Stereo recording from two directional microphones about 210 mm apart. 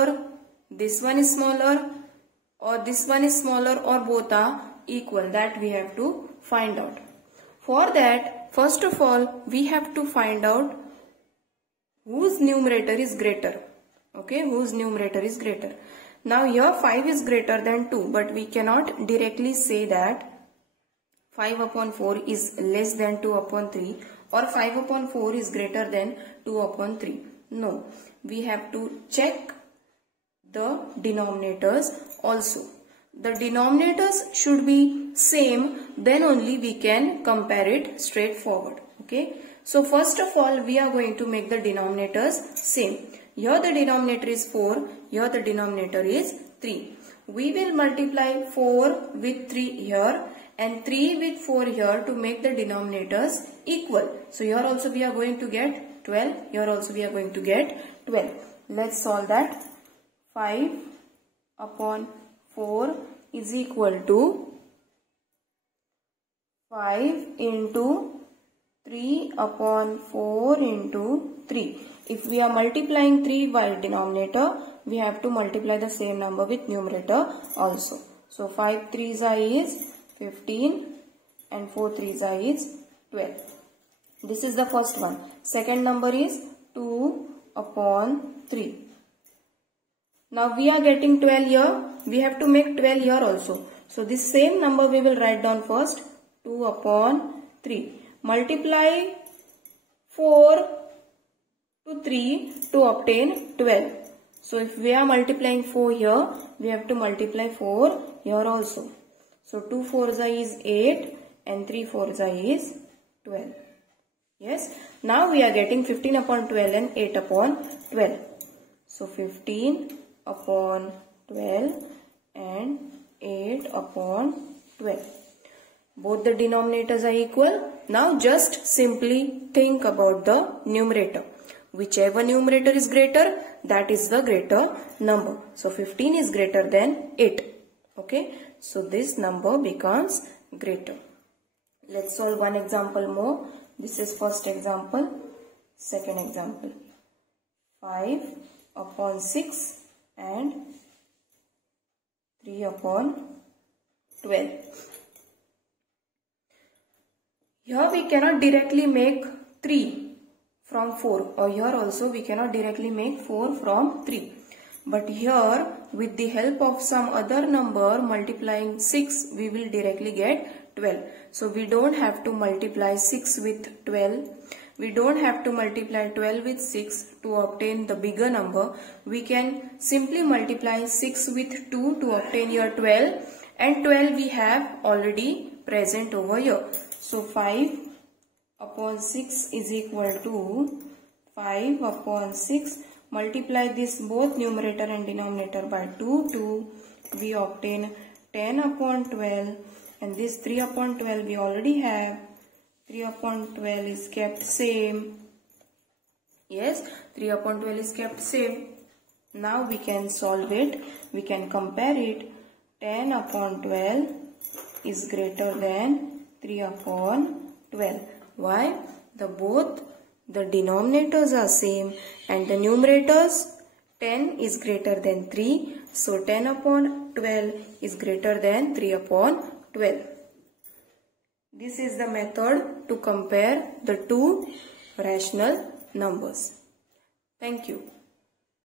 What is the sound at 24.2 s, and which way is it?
A woman's voice, 45° right (ahead or behind).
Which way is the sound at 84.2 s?
25° right (ahead or behind).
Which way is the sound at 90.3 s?
20° right (ahead or behind).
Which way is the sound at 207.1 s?
50° right (ahead or behind).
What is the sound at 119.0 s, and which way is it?
A woman's voice, 30° right (ahead or behind).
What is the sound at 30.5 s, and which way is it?
A woman's voice, 40° right (ahead or behind).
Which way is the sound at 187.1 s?
30° right (ahead or behind).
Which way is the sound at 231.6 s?
45° right (ahead or behind).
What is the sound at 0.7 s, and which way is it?
A woman's voice, 45° right (ahead or behind).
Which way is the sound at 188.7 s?
30° right (ahead or behind).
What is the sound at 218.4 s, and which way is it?
A woman's voice, 50° right (ahead or behind).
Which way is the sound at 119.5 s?
30° right (ahead or behind).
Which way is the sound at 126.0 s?
40° right (ahead or behind).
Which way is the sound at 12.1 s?
40° right (ahead or behind).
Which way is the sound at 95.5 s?
30° right (ahead or behind).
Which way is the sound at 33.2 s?
50° right (ahead or behind).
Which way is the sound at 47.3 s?
45° right (ahead or behind).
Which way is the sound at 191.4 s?
30° right (ahead or behind).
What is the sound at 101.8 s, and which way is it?
A woman's voice, 30° right (ahead or behind).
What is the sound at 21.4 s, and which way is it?
A woman's voice, 45° right (ahead or behind).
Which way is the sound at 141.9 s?
40° right (ahead or behind).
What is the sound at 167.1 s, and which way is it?
A woman's voice, 45° right (ahead or behind).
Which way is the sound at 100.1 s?
30° right (ahead or behind).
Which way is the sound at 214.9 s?
35° right (ahead or behind).